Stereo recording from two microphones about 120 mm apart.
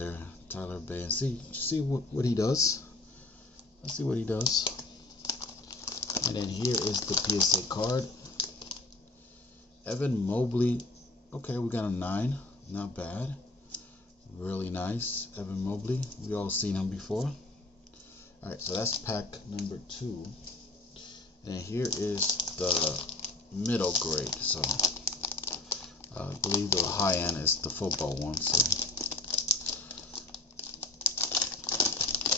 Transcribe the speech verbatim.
Tyler Bay and see see what, what he does. Let's see what he does. And then here is the P S A card. Evan Mobley. Okay, we got a nine. Not bad. Really nice. Evan Mobley. We all seen him before. Alright, so that's pack number two. And here is the middle grade. So uh, I believe the high end is the football one. So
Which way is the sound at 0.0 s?
15° left (ahead or behind).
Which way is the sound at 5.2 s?
30° left (ahead or behind).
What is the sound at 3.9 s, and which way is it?
Speech, 10° left (ahead or behind).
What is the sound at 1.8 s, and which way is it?
Speech, 25° left (ahead or behind).